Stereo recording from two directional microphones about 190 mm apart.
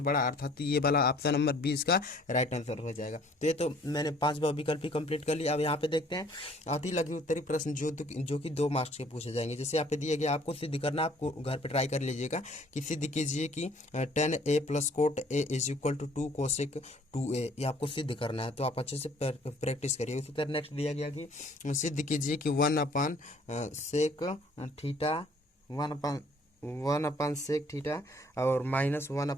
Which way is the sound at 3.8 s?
20° left (ahead or behind).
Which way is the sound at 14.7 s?
40° left (ahead or behind).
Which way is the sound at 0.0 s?
45° left (ahead or behind).